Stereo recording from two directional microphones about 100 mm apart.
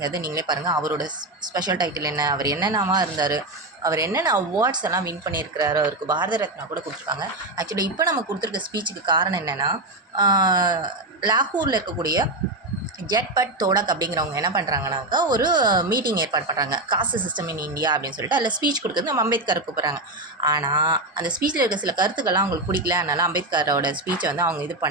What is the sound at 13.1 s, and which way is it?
A woman's voice, 40° right (ahead or behind).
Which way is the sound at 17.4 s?
30° right (ahead or behind).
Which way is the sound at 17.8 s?
45° right (ahead or behind).